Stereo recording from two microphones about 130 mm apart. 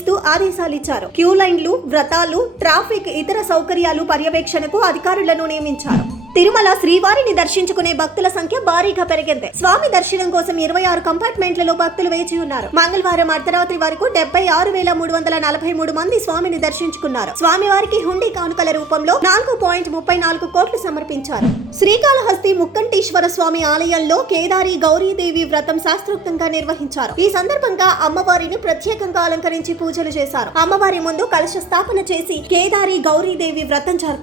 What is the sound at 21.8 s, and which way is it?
Speech, 30° right (ahead or behind).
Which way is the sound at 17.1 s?
20° right (ahead or behind).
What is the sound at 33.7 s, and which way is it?
A woman's voice, 55° right (ahead or behind).